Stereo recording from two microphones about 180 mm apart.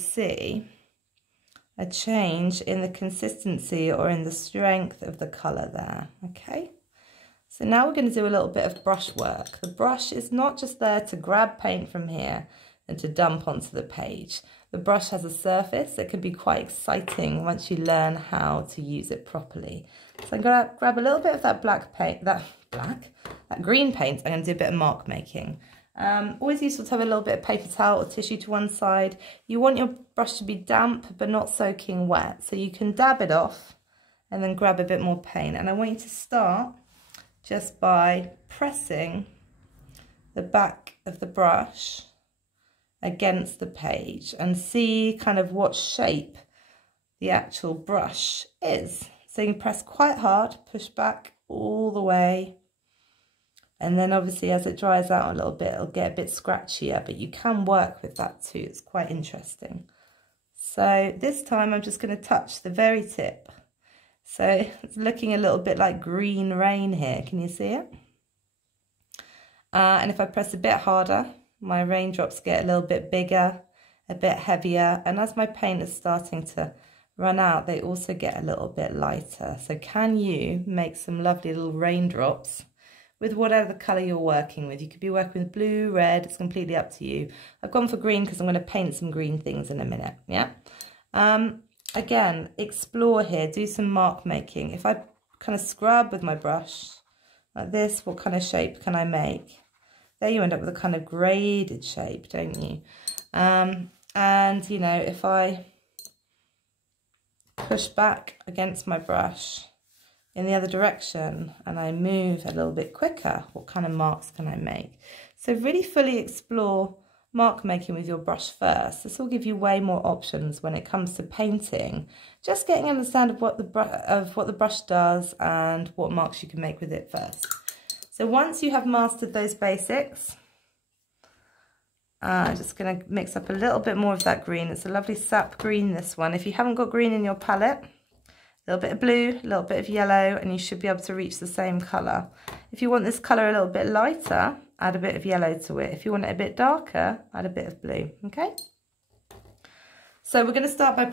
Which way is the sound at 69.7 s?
35° right (ahead or behind).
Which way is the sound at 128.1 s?
35° right (ahead or behind).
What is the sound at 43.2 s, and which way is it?
Speech, 30° right (ahead or behind).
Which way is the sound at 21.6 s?
25° right (ahead or behind).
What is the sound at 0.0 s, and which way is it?
Speech, 40° right (ahead or behind).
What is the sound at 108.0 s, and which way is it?
A woman's voice, 30° right (ahead or behind).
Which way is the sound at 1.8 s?
35° right (ahead or behind).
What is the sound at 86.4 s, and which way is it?
Speech, 40° right (ahead or behind).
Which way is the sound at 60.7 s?
35° right (ahead or behind).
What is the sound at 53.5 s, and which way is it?
Speech, 30° right (ahead or behind).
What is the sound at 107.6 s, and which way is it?
Speech, 25° right (ahead or behind).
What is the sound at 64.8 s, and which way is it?
Speech, 35° right (ahead or behind).